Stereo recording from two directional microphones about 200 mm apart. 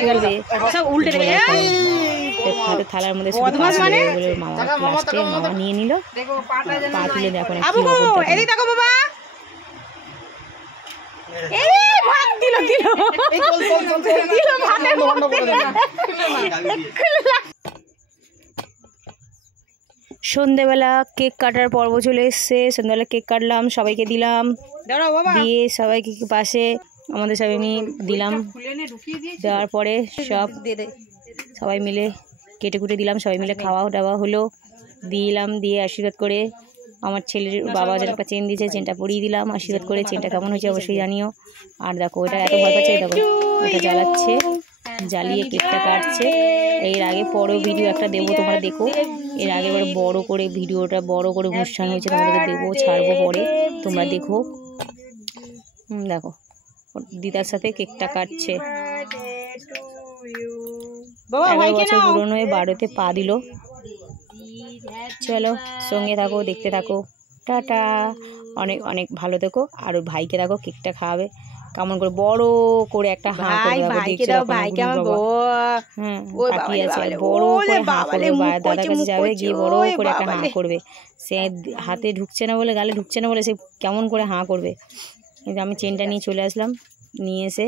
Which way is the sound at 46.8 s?
30° right (ahead or behind).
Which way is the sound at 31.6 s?
30° right (ahead or behind).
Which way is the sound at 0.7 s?
Centre (ahead or behind).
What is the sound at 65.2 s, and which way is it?
Speech, 25° right (ahead or behind).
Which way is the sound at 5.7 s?
35° right (ahead or behind).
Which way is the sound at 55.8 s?
30° right (ahead or behind).